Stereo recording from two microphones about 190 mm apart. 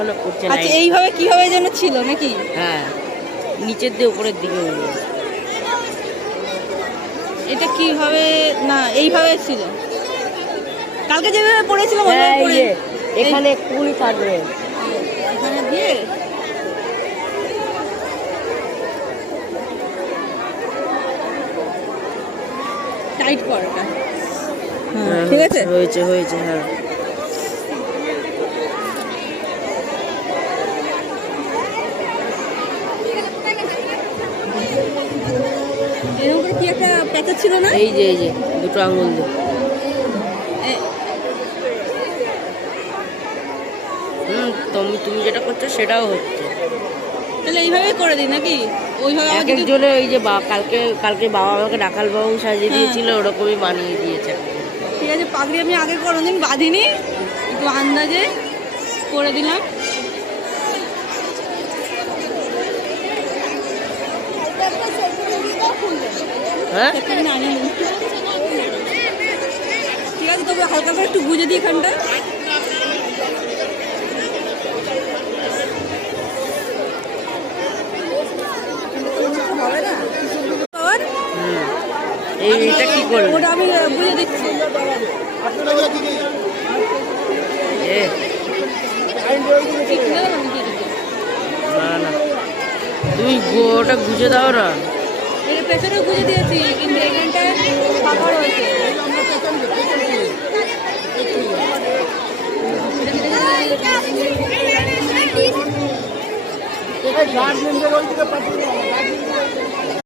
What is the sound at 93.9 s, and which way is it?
Speech, centre (ahead or behind).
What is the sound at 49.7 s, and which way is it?
A man's voice, centre (ahead or behind).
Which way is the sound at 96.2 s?
10° left (ahead or behind).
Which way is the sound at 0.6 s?
35° right (ahead or behind).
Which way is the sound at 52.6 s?
40° right (ahead or behind).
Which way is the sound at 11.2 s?
35° right (ahead or behind).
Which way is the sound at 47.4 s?
30° right (ahead or behind).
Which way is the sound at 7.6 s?
40° right (ahead or behind).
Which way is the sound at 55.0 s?
25° right (ahead or behind).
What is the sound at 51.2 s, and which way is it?
Speech, 15° right (ahead or behind).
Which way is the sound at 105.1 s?
60° right (ahead or behind).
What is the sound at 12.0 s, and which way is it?
Speech, 10° right (ahead or behind).